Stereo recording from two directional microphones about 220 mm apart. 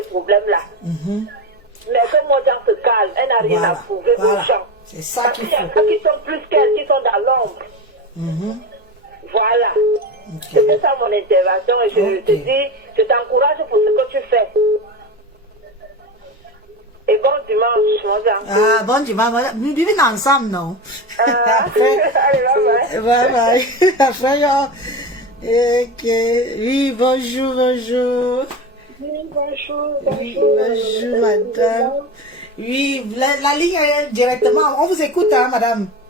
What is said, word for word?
problème-là. Mm-hmm. Mais que Modian se calme, elle n'a rien voilà. à prouver voilà. aux gens. C'est ça qu'il faut. Il y a ceux qui sont plus qu'elle, qui sont dans l'ombre. Mm-hmm. Voilà. Okay. C'était ça mon intervention et je okay. te dis, je t'encourage pour ce que tu fais. Et bon dimanche, Modian. Ah, bon dimanche. Nous vivons ensemble, non? Euh, Après, allez, bye bye. Bye bye. Après, yo. Ok. Oui, bonjour, bonjour. Oui, bonjour, bonjour. Oui, bonjour, madame. Oui, la, la ligne est directement. On vous écoute, hein, madame.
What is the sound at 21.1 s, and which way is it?
Speech, 45° right (ahead or behind).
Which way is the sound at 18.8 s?
10° left (ahead or behind).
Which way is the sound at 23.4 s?
20° left (ahead or behind).